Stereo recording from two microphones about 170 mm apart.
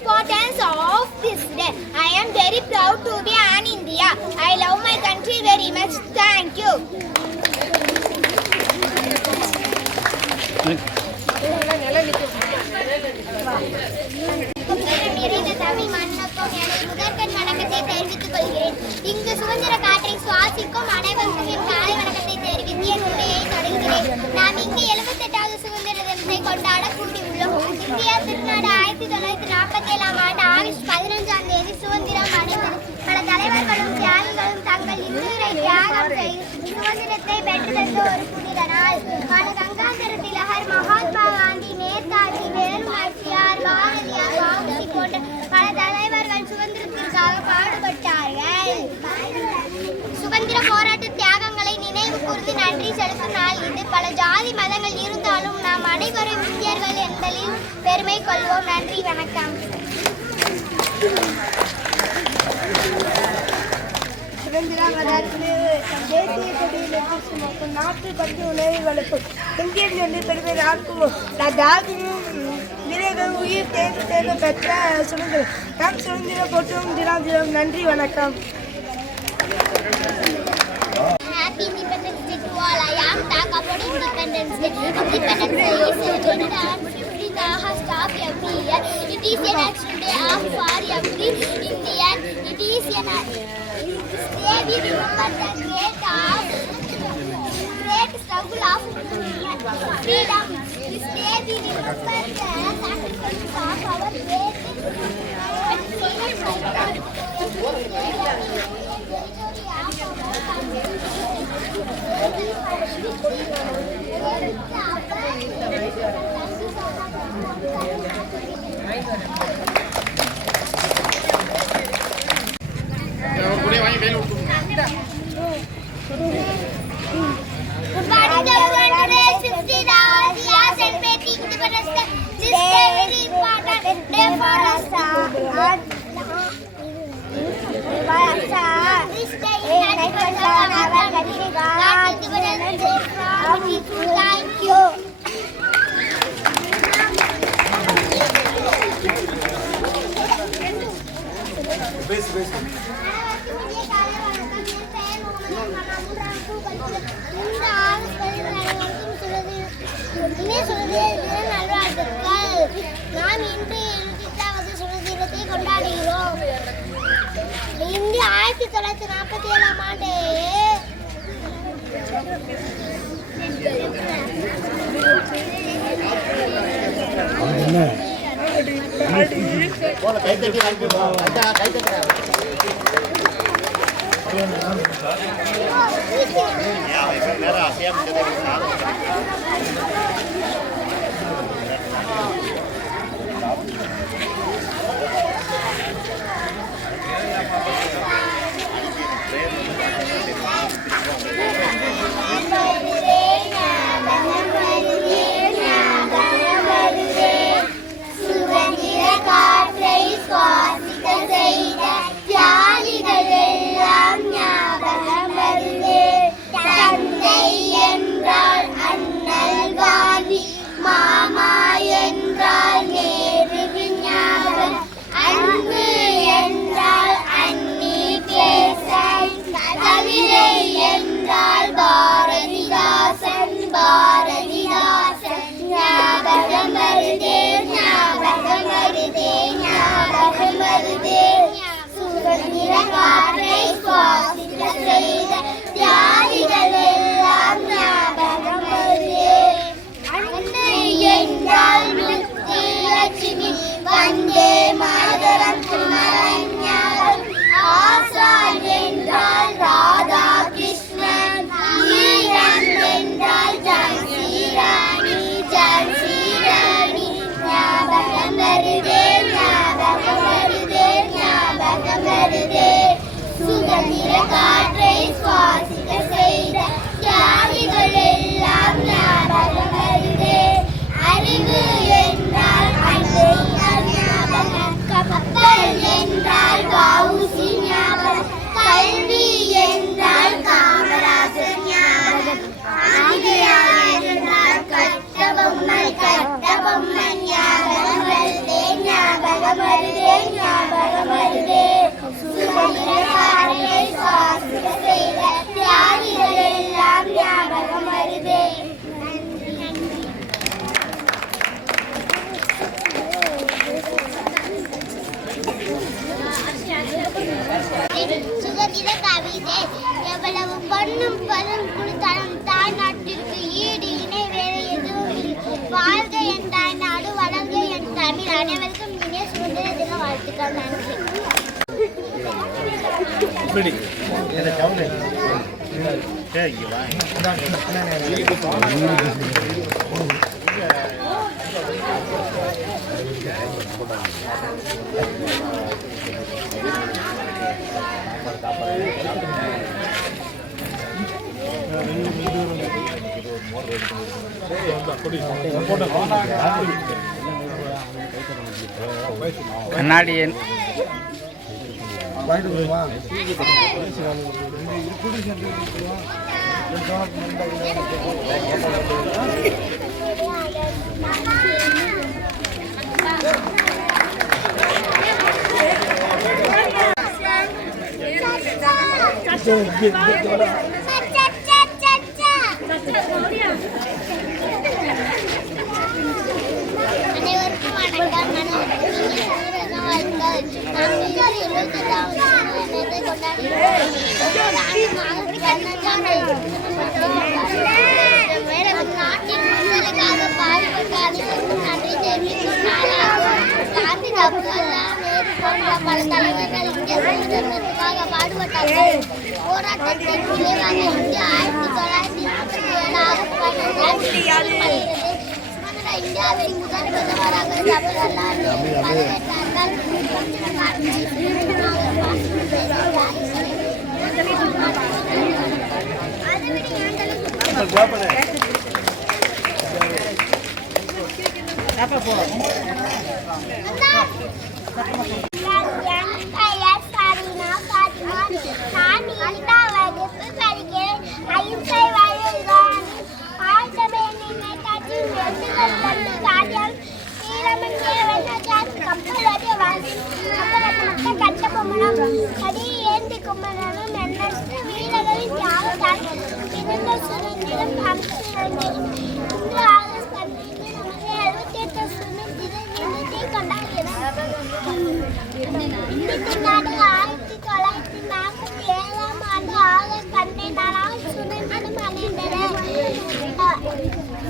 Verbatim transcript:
Importance of this day. I am very proud to be an India. I love my country very much. Thank you. இங்கு சுதந்திர காற்றை சுவாசிக்கும் அனைவருக்கும் என் காலை வணக்கத்தை தெரிவித்து என் உரையை தொடங்குகிறேன். நாம் இங்கு எழுபத்தெட்டாவது சுதந்திர தினத்தை கொண்டாட கூடியுள்ளோம். இந்தியா திருநாடு ஆயிரத்தி தொள்ளாயிரத்தி நாற்பத்தி ஏழாம் ஆண்டு ஆகஸ்ட் பதினஞ்சாம் தேதி சுதந்திரம் அடைந்தது. பல தலைவர்களும் தியாகிகளும் தங்கள் இன்னுயிரை தியாகம் செய்து சுதந்திரத்தை பெற்றெடுத்த ஒரு புனித நாள். பல கங்காதர திலகர், மகாத்மா காந்தி, நேதாஜி, வேலு நாச்சியார், பாரதியார், வாவுசி போன்ற பல தலைவர்கள் சுதந்திரத்திற்காக பாடுபட்டார்கள். சுதந்திர போராட்ட தியாகங்களை நினைவு கூர்ந்து நன்றி செலுத்தும் நாள் இது. பல ஜாதி மதங்கள் இருந்தாலும் நாம் அனைவரும் இந்தியர்கள் என்பதில் பெருமை கொள்வோம். நன்றி, வணக்கம். சுதந்திரம் அதாவது தேசிய கொடியில் சுமக்கும் நாட்டு பற்றி உணவை வளர்க்கும் இந்தியன் என்று பெருமை நாட்குவோம். தாகியும் வீரர்கள் உயிர் தேர்ந்து தேர்வு பெற்ற சுதந்திரம். நாம் சுதந்திரம் போற்றும் தினம் தினம். நன்றி, வணக்கம். Happy Independence Day to all. I am talk about Independence Day. Independence Day is celebrated on fifteenth August of every year. It is a national day of for every Indian. It is a day we remember the great of great struggle of freedom. This day we remember the sacrifices of our great Thank you. Best, best. நாம் இன்று எழுபத்தெட்டாவது சுதந்திரத்தை கொண்டாடுகிறோம். India ஆயிரத்தி தொள்ளாயிரத்தி நாற்பத்தி ஏழாம் ஆண்டு വന്ദേ മാതരം രാധാകൃഷ്ണൻ ജാൻസി ജാൻസി റാണി ജ്ഞാപകം വരുതേ ജ്ഞാപകം വരുതേ ജ്ഞാപകം വരുതേ സുഗന്ധിര കാற்றை சுவாசிக்க செய்த தியாகிகள் எல்லாம் ஞாபகம் வருதே அறிவு என்றால் அன்பு ஞாபகம் கப்பல் என்றால் வஉசி ஞாபகம் கல்வி என்றால் காமராஜர் ஞாபகம் ஆங்கிலம் என்றால் கட்ட பொம்மை கட்ட பொம்மை ஞாபகம் வருதே ஞாபகம் வருதே ஞாபகம் வருதே சுகந்திர காற்றை சுவாசிக்க செய்த தியாகிகள் எல்லாம் ஞாபகம் வருதே. சுகந்திர கவிதை எவ்வளவு பொண்ணும் பதம் கொடுத்தாலும் தாய் நாட்டிற்கு ஈடு இணை வேறு எதுவும் இல்லை. வாழ்க என் தாய் நாடு, வளர்க என் தமிழ். அனைவருக்கும் இனிய சுதந்திர தின வாழ்த்துக்கள். கண்ணாடி பல தலைவர்கள் இந்திய சுதந்திரத்துக்காக பாடுபட்டார்கள். போராட்டத்தின் விளைவாக இந்தியா ஆயிரத்தி தொள்ளாயிரத்தி முப்பத்தி ஏழாவது இந்தியாவின் முதல் பிரதமராக ஜவஹர்லால் நேரு பதவியேற்றார்கள். ஆயிரத்தி தொள்ளாயிரத்தி நாற்பத்தி ஏழாம் ஆண்டு ஆகஸ்ட் பன்னிரண்டாம் நாள் சுதந்திரம் அடைந்தது.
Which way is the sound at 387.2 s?
Centre (ahead or behind).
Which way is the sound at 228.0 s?
Centre (ahead or behind).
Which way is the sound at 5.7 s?
Centre (ahead or behind).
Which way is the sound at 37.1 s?
10° right (ahead or behind).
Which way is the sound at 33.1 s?
15° right (ahead or behind).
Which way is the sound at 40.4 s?
Centre (ahead or behind).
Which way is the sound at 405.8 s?
5° left (ahead or behind).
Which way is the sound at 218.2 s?
Centre (ahead or behind).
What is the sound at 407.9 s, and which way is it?
Children playing, 5° left (ahead or behind).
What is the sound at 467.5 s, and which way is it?
Children playing, centre (ahead or behind).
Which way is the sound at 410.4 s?
Centre (ahead or behind).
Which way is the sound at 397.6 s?
50° left (ahead or behind).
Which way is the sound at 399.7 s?
Centre (ahead or behind).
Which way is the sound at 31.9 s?
30° right (ahead or behind).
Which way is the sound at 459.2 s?
5° left (ahead or behind).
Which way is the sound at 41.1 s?
15° left (ahead or behind).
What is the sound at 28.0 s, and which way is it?
Children playing, 5° left (ahead or behind).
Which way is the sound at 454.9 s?
Centre (ahead or behind).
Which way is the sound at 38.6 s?
20° right (ahead or behind).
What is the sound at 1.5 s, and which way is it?
Children playing, 5° left (ahead or behind).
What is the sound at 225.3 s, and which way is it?
Child singing, 15° left (ahead or behind).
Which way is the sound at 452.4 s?
Centre (ahead or behind).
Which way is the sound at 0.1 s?
5° left (ahead or behind).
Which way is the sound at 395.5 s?
5° left (ahead or behind).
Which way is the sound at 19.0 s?
Centre (ahead or behind).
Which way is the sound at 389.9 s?
Centre (ahead or behind).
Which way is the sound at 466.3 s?
Centre (ahead or behind).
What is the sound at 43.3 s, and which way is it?
Children playing, 10° right (ahead or behind).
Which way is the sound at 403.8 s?
5° left (ahead or behind).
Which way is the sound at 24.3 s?
5° left (ahead or behind).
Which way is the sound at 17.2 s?
Centre (ahead or behind).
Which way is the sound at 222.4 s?
Centre (ahead or behind).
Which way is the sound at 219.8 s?
5° right (ahead or behind).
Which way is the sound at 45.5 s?
45° right (ahead or behind).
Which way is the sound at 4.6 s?
Centre (ahead or behind).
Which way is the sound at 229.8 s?
Centre (ahead or behind).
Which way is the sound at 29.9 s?
5° left (ahead or behind).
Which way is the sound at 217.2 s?
15° left (ahead or behind).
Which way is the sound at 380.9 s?
5° left (ahead or behind).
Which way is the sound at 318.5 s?
Centre (ahead or behind).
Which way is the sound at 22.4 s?
Centre (ahead or behind).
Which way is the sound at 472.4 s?
Centre (ahead or behind).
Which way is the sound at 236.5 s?
Centre (ahead or behind).